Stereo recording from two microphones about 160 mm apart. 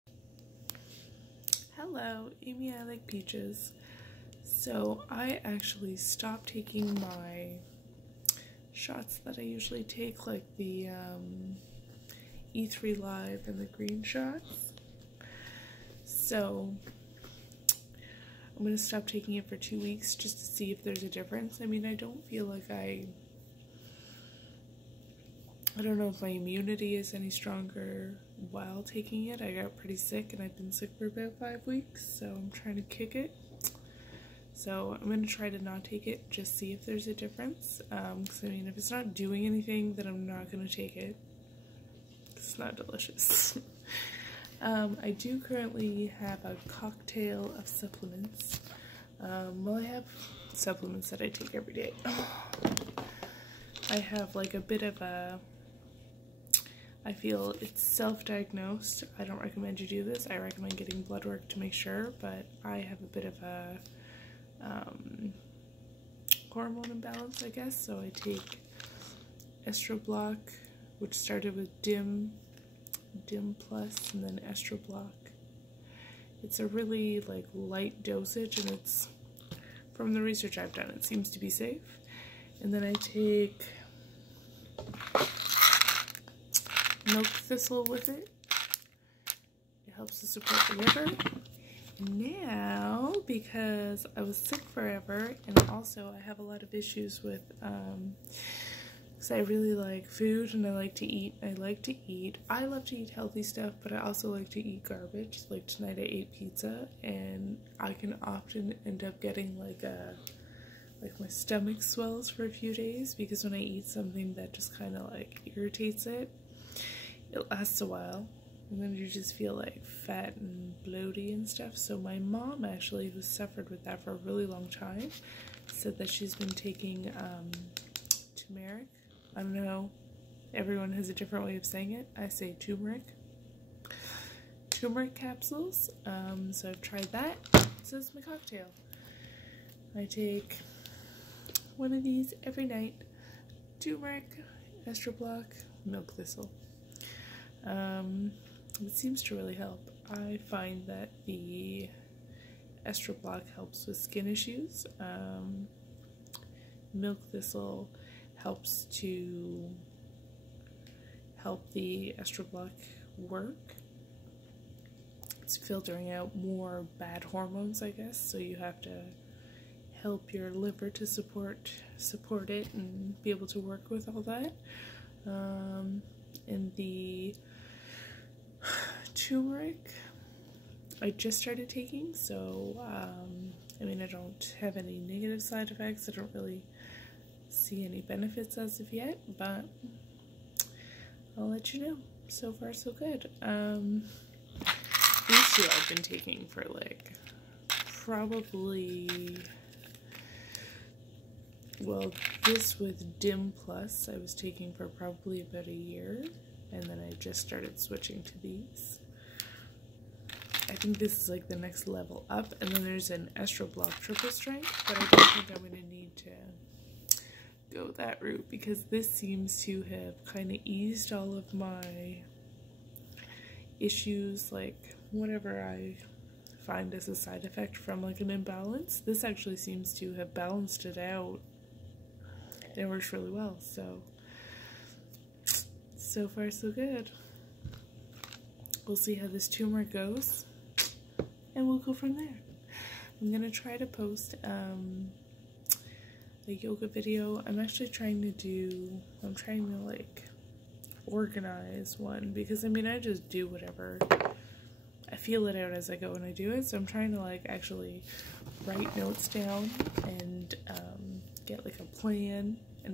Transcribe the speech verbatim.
Hello, Amy, I like peaches. So I actually stopped taking my shots that I usually take, like the um, E three Live and the green shots. So I'm going to stop taking it for two weeks just to see if there's a difference. I mean, I don't feel like I, I don't know if my immunity is any stronger while taking it. I got pretty sick and I've been sick for about five weeks, so I'm trying to kick it. So I'm going to try to not take it, just see if there's a difference. Um, because I mean, if it's not doing anything, then I'm not going to take it. It's not delicious. um, I do currently have a cocktail of supplements. Um, well, I have supplements that I take every day. I have like a bit of a, I feel it's self-diagnosed. I don't recommend you do this. I recommend getting blood work to make sure, but I have a bit of a um, hormone imbalance, I guess. So I take Estroblock, which started with Dim, Dim Plus, and then Estroblock. It's a really like light dosage, and it's, from the research I've done, it seems to be safe. And then I take milk thistle with it. It helps to support the liver. Now, because I was sick forever, and also I have a lot of issues with, um, because I really like food and I like to eat. I like to eat. I love to eat healthy stuff, but I also like to eat garbage. Like tonight I ate pizza, and I can often end up getting like a, like my stomach swells for a few days, because when I eat something that just kind of like irritates it, it lasts a while, and then you just feel like fat and bloaty and stuff. So my mom actually, who suffered with that for a really long time, said that she's been taking um, turmeric. I don't know, everyone has a different way of saying it. I say turmeric. Turmeric capsules. Um, so I've tried that. So it's my cocktail. I take one of these every night. Turmeric, Estroblock, milk thistle. Um, it seems to really help. I find that the Estroblock helps with skin issues. Um, milk thistle helps to help the Estroblock work. It's filtering out more bad hormones, I guess, so you have to help your liver to support support it and be able to work with all that. Um, and the turmeric I just started taking, so um, I mean, I don't have any negative side effects. I don't really see any benefits as of yet, but I'll let you know. So far so good. Um, these two I've been taking for like probably, well, this with Dim Plus I was taking for probably about a year, and then I just started switching to these. I think this is like the next level up, and then there's an Estroblock triple strength, but I don't think I'm going to need to go that route, because this seems to have kind of eased all of my issues, like whatever I find as a side effect from like an imbalance. This actually seems to have balanced it out. It works really well, so so far so good. We'll see how this turmeric goes, and we'll go from there. I'm gonna try to post um the yoga video. I'm actually trying to do, I'm trying to like organize one, because I mean, I just do whatever. I feel it out as I go and I do it, so I'm trying to like actually write notes down and um, get like a plan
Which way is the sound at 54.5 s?
15° left (ahead or behind).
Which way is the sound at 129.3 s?
15° left (ahead or behind).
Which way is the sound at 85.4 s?
25° left (ahead or behind).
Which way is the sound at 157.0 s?
15° left (ahead or behind).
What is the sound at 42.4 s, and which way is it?
Speech, 15° left (ahead or behind).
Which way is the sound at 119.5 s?
15° left (ahead or behind).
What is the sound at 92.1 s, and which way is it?
Speech, 10° left (ahead or behind).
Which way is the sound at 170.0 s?
15° left (ahead or behind).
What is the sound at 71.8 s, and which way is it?
Speech, 15° left (ahead or behind).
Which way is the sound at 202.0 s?
5° right (ahead or behind).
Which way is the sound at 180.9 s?
15° left (ahead or behind).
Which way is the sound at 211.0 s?
15° left (ahead or behind).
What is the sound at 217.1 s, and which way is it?
Speech, 15° left (ahead or behind).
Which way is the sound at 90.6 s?
15° right (ahead or behind).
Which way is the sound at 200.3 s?
15° left (ahead or behind).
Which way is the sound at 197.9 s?
20° left (ahead or behind).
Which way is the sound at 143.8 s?
20° left (ahead or behind).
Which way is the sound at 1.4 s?
20° left (ahead or behind).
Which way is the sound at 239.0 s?
15° left (ahead or behind).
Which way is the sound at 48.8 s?
15° left (ahead or behind).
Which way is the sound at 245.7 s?
15° left (ahead or behind).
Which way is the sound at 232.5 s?
15° left (ahead or behind).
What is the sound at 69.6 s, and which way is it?
Speech, 15° left (ahead or behind).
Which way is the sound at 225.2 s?
10° left (ahead or behind).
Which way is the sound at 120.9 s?
15° left (ahead or behind).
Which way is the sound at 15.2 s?
15° left (ahead or behind).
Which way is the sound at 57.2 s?
15° left (ahead or behind).